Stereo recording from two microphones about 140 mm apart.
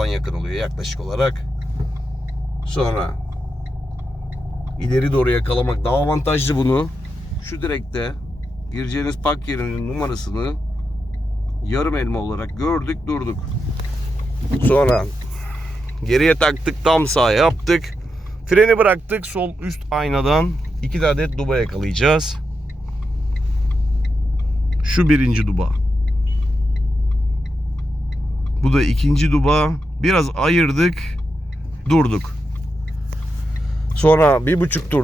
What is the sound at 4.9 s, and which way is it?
Speech, 5° left (ahead or behind).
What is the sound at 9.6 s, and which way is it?
Speech, 10° left (ahead or behind).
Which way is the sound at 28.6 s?
Centre (ahead or behind).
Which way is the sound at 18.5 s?
10° right (ahead or behind).